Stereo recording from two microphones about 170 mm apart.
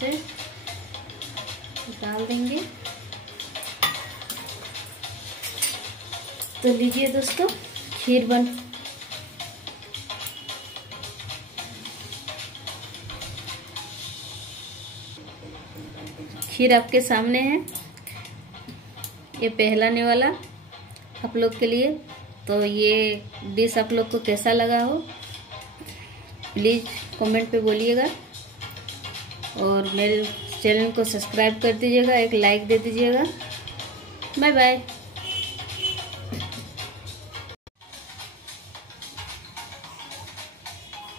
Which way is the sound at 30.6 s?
55° right (ahead or behind).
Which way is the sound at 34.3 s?
65° right (ahead or behind).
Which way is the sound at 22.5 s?
65° right (ahead or behind).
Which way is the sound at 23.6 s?
65° right (ahead or behind).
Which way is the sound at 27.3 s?
55° right (ahead or behind).